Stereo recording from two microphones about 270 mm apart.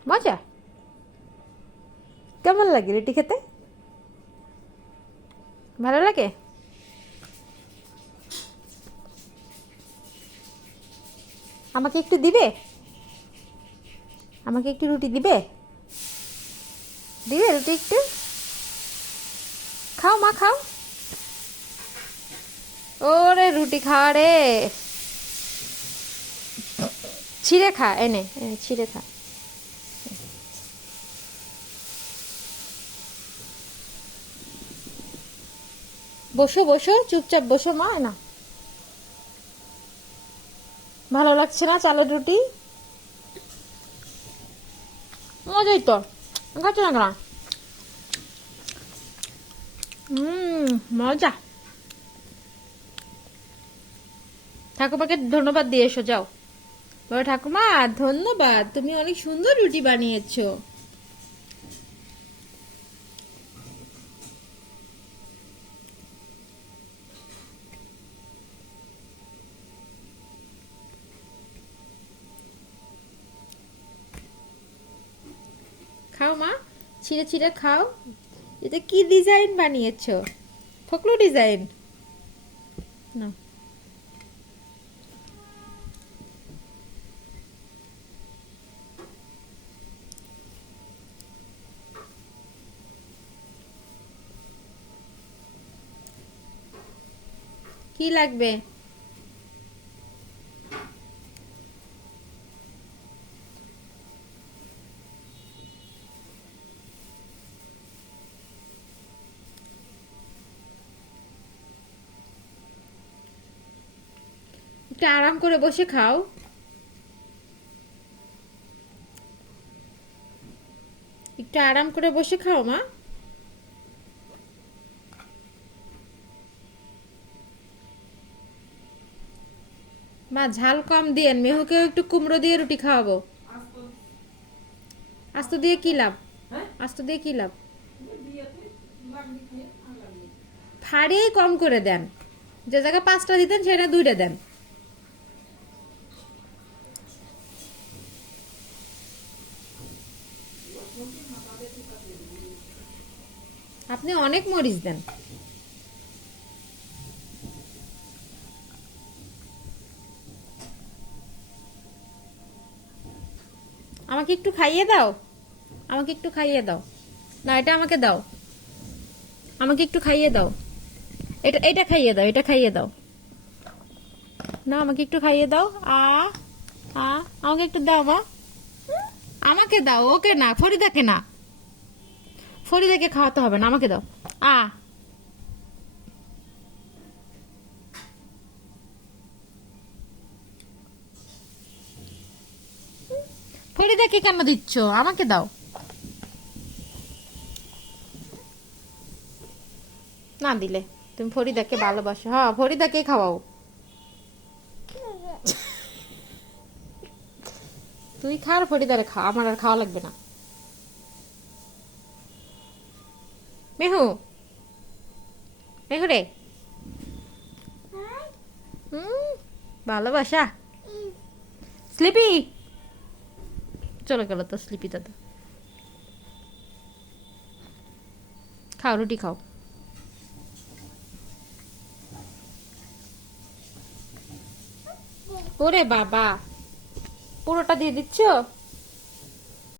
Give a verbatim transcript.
মজা? কেমন লাগে রুটি খেতে? ভালো লাগে? আমাকে একটু দিবে? আমাকে একটু রুটি দিবে? দিবে রুটি একটু? খাও মা, খাও। ওরে রুটি খাওয়া রে, ছিঁড়ে খা, এনে এনে ছিঁড়ে খা। বসো বসো, চুপচাপ বসো মা। না ভালো লাগছে না চালের রুটি? মজাই তো, খাচ্ছে না কেন? হুম মজা। ঠাকুমাকে ধন্যবাদ দিয়ে এসো, যাও। বলো ঠাকুমা ধন্যবাদ, তুমি অনেক সুন্দর রুটি বানিয়েছো। খাও মা, ছিঁড়ে ছিঁড়ে খাও। এটা কি ডিজাইন বানিয়েছো? ফকলু ডিজাইন না? কি লাগবে? একটু আরাম করে বসে খাও। একটু আরাম করে বসে খাও মা। মা ঝাল কম দিয়েন, মেহুকেও একটু কুমড়ো দিয়ে রুটি খাওয়াবো। আস্ত দিয়ে কি লাভ? আস্ত দিয়ে কি লাভ? ফাড়িয়ে কম করে দেন, যে জায়গায় পাঁচটা দিতেন সেটা দুইটা দেন। আপনি অনেক মরিচ দেন। আমাকে একটু খাইয়ে দাও, আমাকে একটু খাইয়ে দাও। না এটা আমাকে দাও, আমাকে একটু খাইয়ে দাও। এটা এটা খাইয়ে দাও, এটা খাইয়ে দাও। না আমাকে একটু খাইয়ে দাও। আ আ আমাকে একটু দাও মা, আমাকে দাও। ওকে না, ফরিদাকে না, ফরিদাকে খাওয়াতে হবে না, আমাকে দাও। আ ফরিদাকে কেন দিচ্ছ? আমাকে দাও না। দিলে তুমি ফরিদাকে ভালোবাসো। হ্যাঁ ফরিদাকে খাওয়াও। তুই খা আর ফরিদারে খা, আমার আর খাওয়া লাগবে না। মেহু মেহু রে, হুম ভালোবাসা। স্লিপি চলে গেল তো, স্লিপি দাদা। খাও রুটি খাও। ওরে বাবা, পুরোটা দিয়ে দিচ্ছ?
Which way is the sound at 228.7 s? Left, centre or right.
Centre.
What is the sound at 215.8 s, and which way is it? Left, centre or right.
Speech, centre.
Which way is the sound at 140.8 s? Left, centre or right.
Left.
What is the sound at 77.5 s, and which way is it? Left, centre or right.
Speech, left.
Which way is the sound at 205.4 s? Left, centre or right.
Centre.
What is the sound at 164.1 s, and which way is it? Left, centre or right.
A woman's voice, left.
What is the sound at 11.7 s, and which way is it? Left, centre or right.
A woman's voice, centre.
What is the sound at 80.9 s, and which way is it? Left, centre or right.
A woman's voice, left.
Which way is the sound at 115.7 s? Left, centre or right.
Left.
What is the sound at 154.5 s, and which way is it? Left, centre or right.
A woman's voice, left.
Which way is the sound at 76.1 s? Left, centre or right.
Left.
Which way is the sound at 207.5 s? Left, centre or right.
Centre.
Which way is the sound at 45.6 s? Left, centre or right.
Centre.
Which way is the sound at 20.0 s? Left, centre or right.
Centre.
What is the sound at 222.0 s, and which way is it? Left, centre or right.
Speech, centre.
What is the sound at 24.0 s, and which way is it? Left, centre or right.
Sizzle, centre.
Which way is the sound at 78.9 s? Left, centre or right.
Left.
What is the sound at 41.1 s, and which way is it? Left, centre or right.
A woman's voice, centre.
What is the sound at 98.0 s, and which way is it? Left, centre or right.
A woman's voice, left.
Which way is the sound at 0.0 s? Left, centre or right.
Centre.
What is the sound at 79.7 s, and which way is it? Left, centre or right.
Speech, left.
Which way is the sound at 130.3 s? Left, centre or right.
Left.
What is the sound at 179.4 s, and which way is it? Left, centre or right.
A woman's voice, left.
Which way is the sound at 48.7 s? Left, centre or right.
Centre.